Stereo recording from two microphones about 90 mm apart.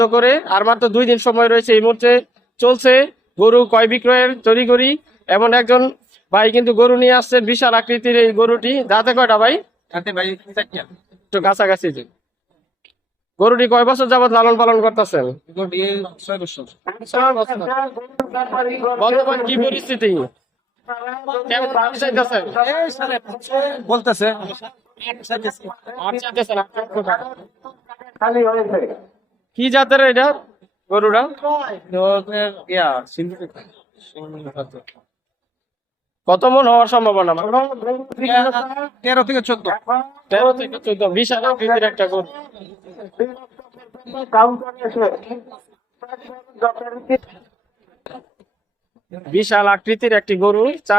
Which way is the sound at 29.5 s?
5° left (ahead or behind).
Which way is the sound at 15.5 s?
40° left (ahead or behind).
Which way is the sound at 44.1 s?
35° left (ahead or behind).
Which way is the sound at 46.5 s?
35° left (ahead or behind).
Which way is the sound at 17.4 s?
40° left (ahead or behind).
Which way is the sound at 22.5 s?
30° left (ahead or behind).